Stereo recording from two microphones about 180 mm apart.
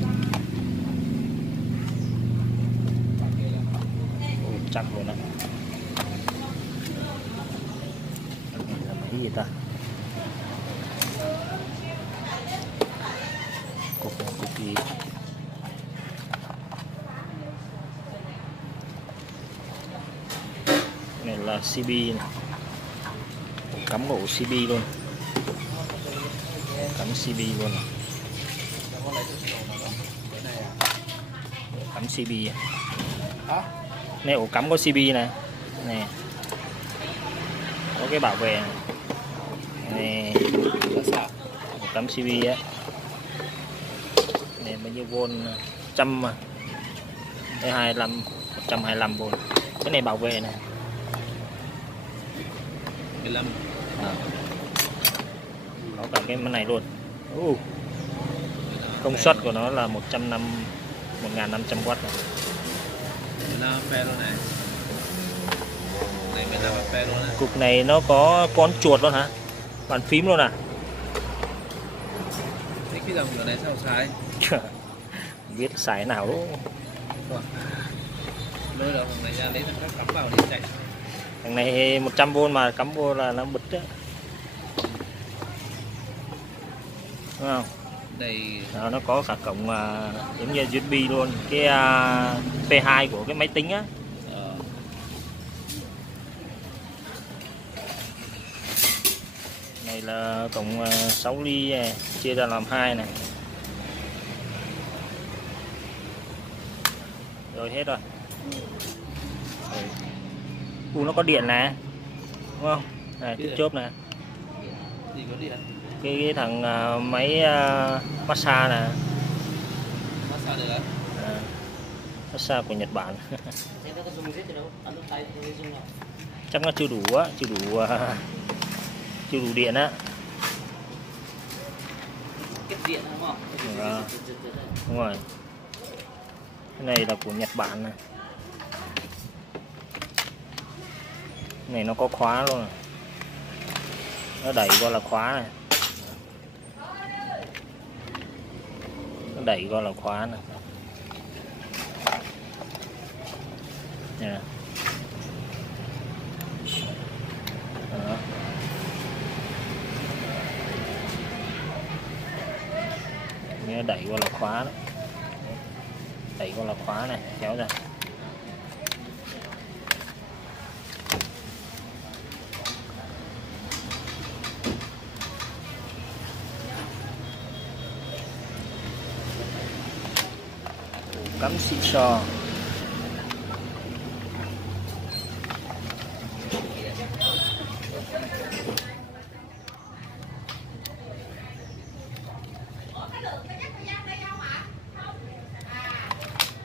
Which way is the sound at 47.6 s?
5° right (ahead or behind).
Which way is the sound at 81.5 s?
Centre (ahead or behind).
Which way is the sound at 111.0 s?
15° right (ahead or behind).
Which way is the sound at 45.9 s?
10° right (ahead or behind).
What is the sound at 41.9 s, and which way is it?
Speech, 5° right (ahead or behind).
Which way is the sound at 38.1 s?
5° right (ahead or behind).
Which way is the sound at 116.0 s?
5° right (ahead or behind).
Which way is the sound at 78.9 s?
60° right (ahead or behind).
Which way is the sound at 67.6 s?
Centre (ahead or behind).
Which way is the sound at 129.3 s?
5° right (ahead or behind).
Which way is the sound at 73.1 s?
65° right (ahead or behind).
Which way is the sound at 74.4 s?
10° right (ahead or behind).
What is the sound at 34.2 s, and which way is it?
Speech, 5° right (ahead or behind).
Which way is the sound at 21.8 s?
5° right (ahead or behind).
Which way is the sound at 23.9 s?
5° right (ahead or behind).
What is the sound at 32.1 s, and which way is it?
Speech, 10° right (ahead or behind).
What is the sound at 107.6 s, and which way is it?
Speech, 10° right (ahead or behind).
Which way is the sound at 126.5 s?
5° right (ahead or behind).